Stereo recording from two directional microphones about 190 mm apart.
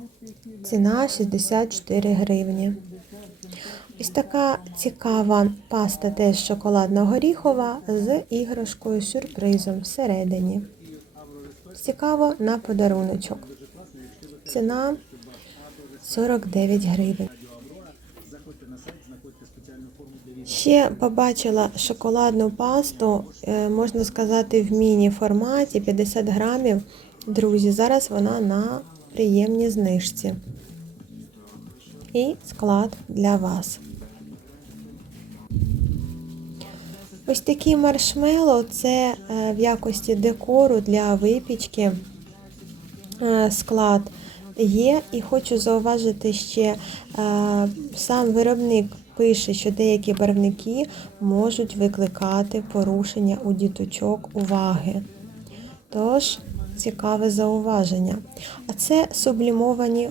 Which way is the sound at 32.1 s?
35° right (ahead or behind).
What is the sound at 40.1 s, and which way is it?
A woman's voice, 30° right (ahead or behind).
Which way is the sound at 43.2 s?
30° right (ahead or behind).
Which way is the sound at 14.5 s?
25° right (ahead or behind).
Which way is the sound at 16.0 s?
25° right (ahead or behind).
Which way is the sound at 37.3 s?
35° right (ahead or behind).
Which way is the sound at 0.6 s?
20° right (ahead or behind).